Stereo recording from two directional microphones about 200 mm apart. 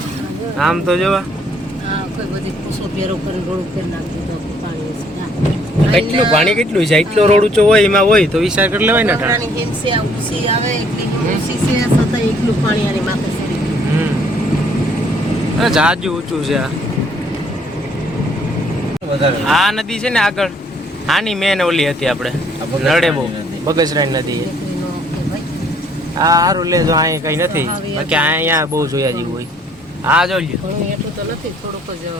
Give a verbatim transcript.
આમ તો જોવા હા કોઈ બધી પૂછો પેરો કરીને રોડ ઉપર નાખી તો પાણી છે કેટલું પાણી કેટલું છે એટલો રોડ ઊંચો હોય એમાં હોય તો વિચાર કરી લેવાય ને પાણી હિમસે ઊંચી આવે એટલી ઊંચી છે છતાં એટલું પાણી આની માથે ચડી હમ આ જાજુ ઊંચું છે આ નદી છે ને આગળ આની મેન ઓલી હતી આપણે નડે બહુ બગસરાઈ નદી આ સારું લે જો અહીં કઈ નથી બાકી અહીંયા બહુ જોયા જેવું હોય આ જો લ્યો એટલું તો નથી થોડુંક જ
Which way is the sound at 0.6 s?
Centre (ahead or behind).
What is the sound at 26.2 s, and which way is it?
Speech, 20° right (ahead or behind).